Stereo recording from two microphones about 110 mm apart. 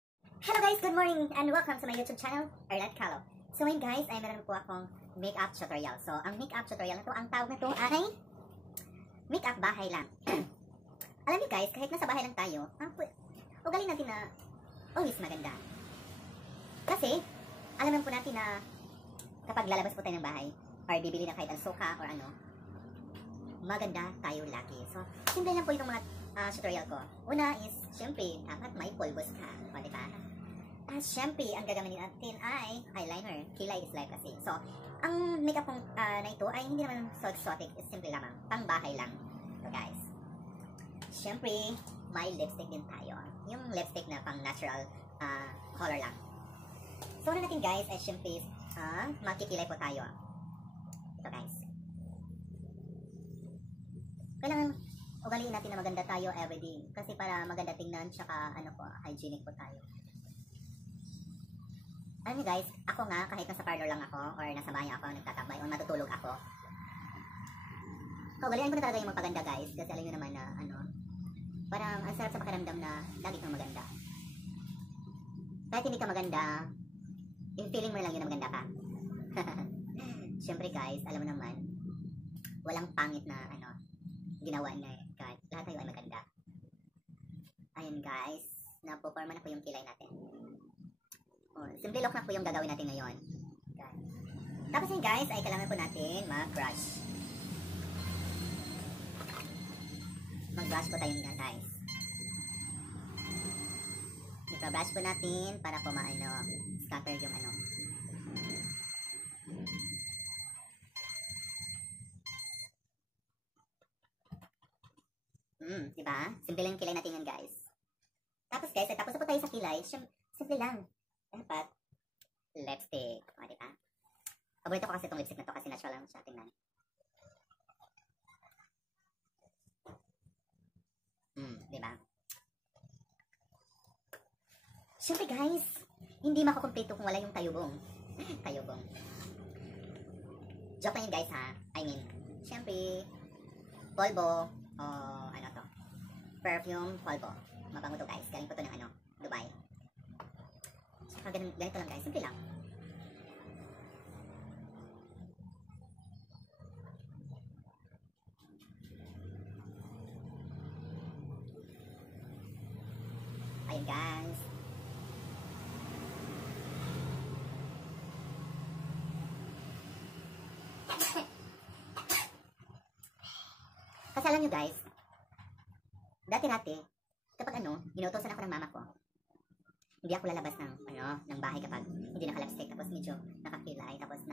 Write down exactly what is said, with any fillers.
Hello guys, good morning and welcome to my YouTube channel, Arlette Calo. So ngayon guys, ay meron po akong makeup tutorial. So ang makeup tutorial na to, ang tawag na to ay makeup bahay lang. Alam niyo guys, kahit nasa bahay lang tayo, ah, ugali natin na always maganda. Kasi, alam po natin na kapag lalabas po tayo ng bahay, or bibili na kahit ang soka or ano, maganda tayo lagi. So, simple lang po itong mga uh, tutorial ko. Una is, syempre, dapat may pulbos ka. O, diba? At syempre, ang gagamitin natin ay eyeliner. Kilay is life kasi. So, ang makeup kong uh, na ito ay hindi naman so exotic. It's simple lamang. Pang bahay lang. So, guys. Syempre, may lipstick din tayo. Yung lipstick na pang natural uh, color lang. So, una natin guys ay syempre, uh, magkikilay po tayo. Ito guys. Kailangan ugaliin natin na maganda tayo everyday. Kasi para maganda tingnan, tsaka ano po, hygienic po tayo. Alam niyo guys, ako nga, kahit nasa parlor lang ako, or nasa bahay ako, nagtatambay, o matutulog ako. Kaugalian ko na talaga yung magpaganda guys, kasi alam niyo naman na, ano, parang ang sarap sa pakiramdam na lagi kang maganda. Kahit hindi ka maganda, yung feeling mo na lang yun na maganda ka. Siyempre guys, alam mo naman, walang pangit na, ano, ginawa na God. Lahat tayo ay maganda. Ayun guys, napoporma na po yung kilay natin. Oh, simple look na po yung gagawin natin ngayon. God. Tapos yun guys, ay kailangan po natin mag-brush. Mag-brush po tayo nga guys. Ipa-brush po natin para po maano, scatter yung ano. Hmm, diba? Simple lang yung kilay natin yan guys. Tapos guys, tapos na po tayo sa kilay, simple lang. Dapat, lipstick. O, diba? Paborito ko kasi itong lipstick na to kasi natural lang siya. Tingnan. Hmm, diba? Siyempre guys, hindi makakompleto kung wala yung tayubong. Tayubong. Joke lang yun guys ha. I mean, siyempre, polvo, o ano to, perfume, polvo. Mabango to guys. Galing po to ng ano, Dubai. Saka ganito, ganito lang guys. Simple lang. Ayun guys. Kasi alam nyo guys, dati-dati, kapag ano, inuutosan ako ng mama ko, hindi ako lalabas ng, ano, ng bahay kapag hindi naka-lipstick, tapos medyo nakakilay, tapos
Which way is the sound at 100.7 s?
Centre (ahead or behind).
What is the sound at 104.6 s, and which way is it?
Speech, 5° left (ahead or behind).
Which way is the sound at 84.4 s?
5° left (ahead or behind).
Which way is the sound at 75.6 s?
Centre (ahead or behind).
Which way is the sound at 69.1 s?
Centre (ahead or behind).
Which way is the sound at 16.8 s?
Centre (ahead or behind).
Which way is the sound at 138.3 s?
5° left (ahead or behind).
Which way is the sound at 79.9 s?
5° left (ahead or behind).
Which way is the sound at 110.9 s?
20° right (ahead or behind).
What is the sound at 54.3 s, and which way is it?
A child's voice, 15° left (ahead or behind).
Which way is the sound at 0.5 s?
5° left (ahead or behind).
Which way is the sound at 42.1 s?
10° left (ahead or behind).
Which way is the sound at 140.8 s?
Centre (ahead or behind).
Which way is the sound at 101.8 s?
20° right (ahead or behind).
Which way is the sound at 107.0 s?
20° right (ahead or behind).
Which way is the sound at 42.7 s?
Centre (ahead or behind).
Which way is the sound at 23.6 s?
Centre (ahead or behind).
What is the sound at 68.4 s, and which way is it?
A woman's voice, centre (ahead or behind).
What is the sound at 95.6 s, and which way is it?
Speech, 15° left (ahead or behind).